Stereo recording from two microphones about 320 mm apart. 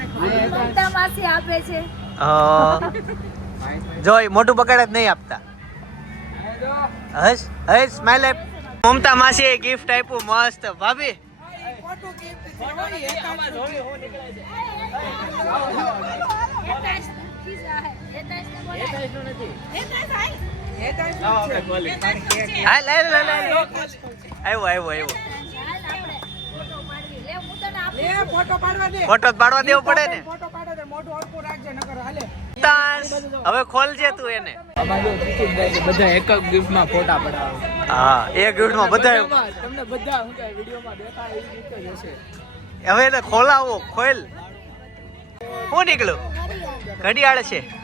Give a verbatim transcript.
મમતા માસી આપે છે. જોઈ મોટું પકડ જ નહીં આપતા. હસ હસ સ્માઈલ આપ. મમતા માસી ગિફ્ટ આપ્યું મસ્ત. ભાભી ફોટો પાડવા દેવો પડે ને. હવે ખોલજે તું એને. બધા એક જ ગિફ્ટ માં ફોટા પડાવે. હા એક ગિફ્ટ માં બધા તમને બધા હું કે વિડિયોમાં દેખાય એ રીતે જ હશે. હવે એને ખોલાવો. ખોલ. હું નીકળું ઘડિયાળ છે.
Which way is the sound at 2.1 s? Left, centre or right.
Centre.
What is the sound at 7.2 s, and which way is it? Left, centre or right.
Speech, centre.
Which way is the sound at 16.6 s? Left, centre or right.
Left.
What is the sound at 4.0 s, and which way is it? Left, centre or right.
Speech, centre.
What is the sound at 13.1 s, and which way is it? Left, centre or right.
Speech, left.